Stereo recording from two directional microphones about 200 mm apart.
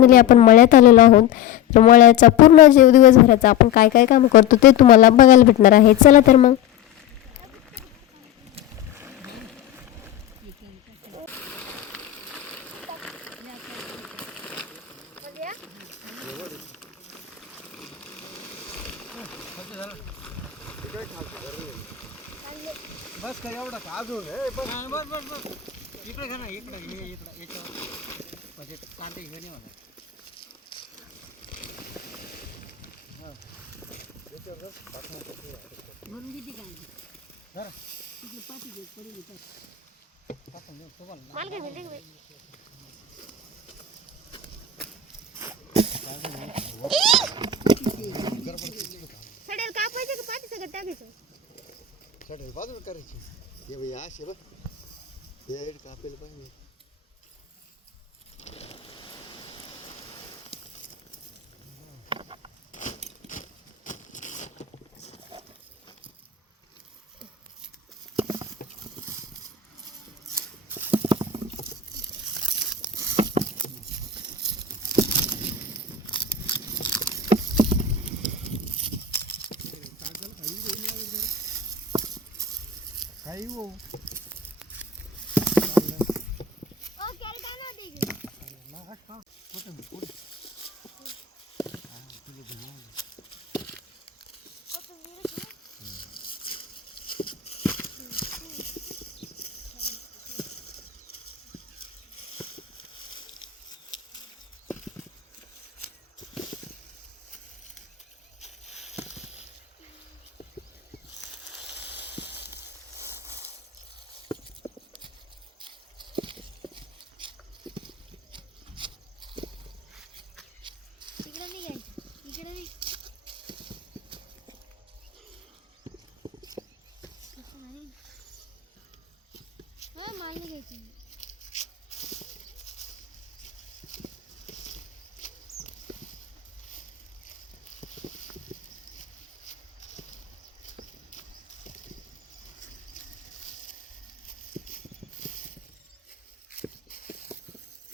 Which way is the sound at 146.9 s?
50° left (ahead or behind).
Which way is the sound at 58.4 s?
30° left (ahead or behind).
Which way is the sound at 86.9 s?
25° left (ahead or behind).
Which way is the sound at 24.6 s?
15° left (ahead or behind).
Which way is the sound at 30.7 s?
25° left (ahead or behind).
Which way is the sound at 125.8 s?
20° right (ahead or behind).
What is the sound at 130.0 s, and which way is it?
A child's voice, 25° right (ahead or behind).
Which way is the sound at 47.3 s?
20° right (ahead or behind).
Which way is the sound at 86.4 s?
25° left (ahead or behind).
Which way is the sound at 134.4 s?
35° left (ahead or behind).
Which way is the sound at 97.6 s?
10° left (ahead or behind).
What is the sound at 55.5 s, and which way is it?
Speech, 40° left (ahead or behind).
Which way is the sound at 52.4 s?
40° left (ahead or behind).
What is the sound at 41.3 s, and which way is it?
Speech, 35° right (ahead or behind).